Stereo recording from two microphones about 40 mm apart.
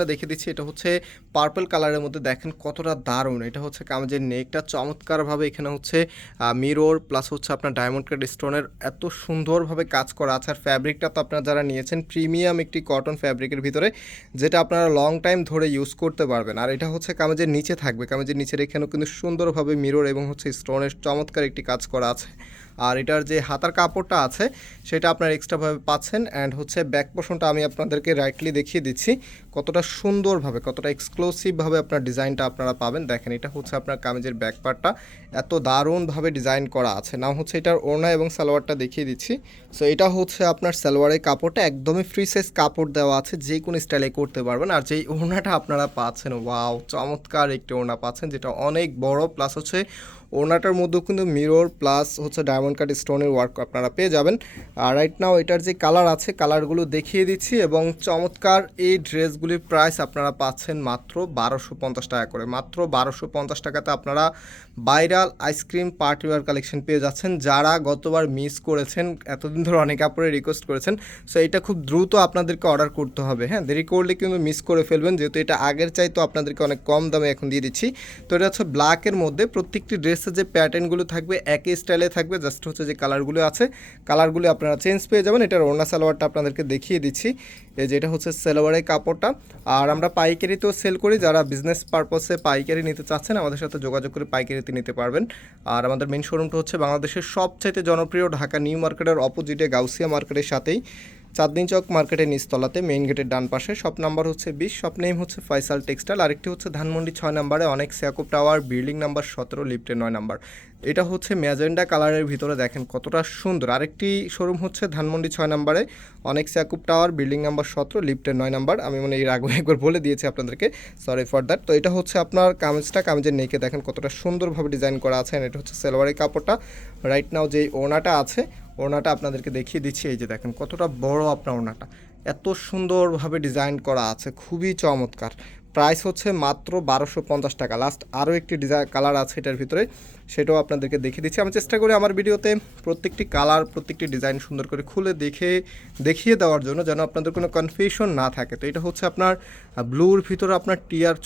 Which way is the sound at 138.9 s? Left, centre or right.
Left.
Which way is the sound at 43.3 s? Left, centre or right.
Left.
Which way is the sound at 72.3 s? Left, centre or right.
Centre.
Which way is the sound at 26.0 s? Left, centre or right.
Left.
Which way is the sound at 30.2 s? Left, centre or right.
Centre.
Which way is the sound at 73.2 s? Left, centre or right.
Left.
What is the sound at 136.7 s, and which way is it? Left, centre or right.
Speech, left.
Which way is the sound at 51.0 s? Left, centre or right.
Left.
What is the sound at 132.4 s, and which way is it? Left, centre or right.
Speech, left.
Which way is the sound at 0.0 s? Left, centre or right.
Left.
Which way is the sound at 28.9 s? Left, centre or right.
Left.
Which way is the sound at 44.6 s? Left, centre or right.
Centre.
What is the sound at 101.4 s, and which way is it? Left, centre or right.
Speech, left.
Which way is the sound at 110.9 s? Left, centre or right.
Left.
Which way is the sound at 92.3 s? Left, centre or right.
Left.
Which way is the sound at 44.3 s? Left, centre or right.
Left.